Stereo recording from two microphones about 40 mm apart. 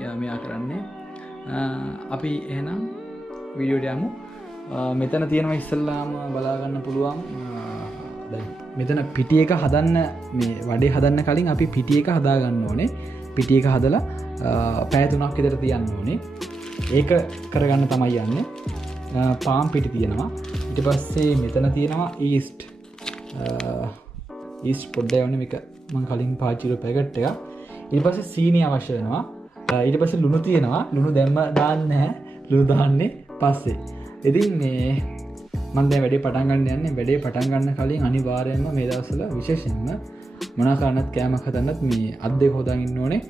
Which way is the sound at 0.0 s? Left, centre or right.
Left.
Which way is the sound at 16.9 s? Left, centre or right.
Left.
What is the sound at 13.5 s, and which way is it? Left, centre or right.
Speech, left.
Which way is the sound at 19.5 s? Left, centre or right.
Left.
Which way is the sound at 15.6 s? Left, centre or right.
Centre.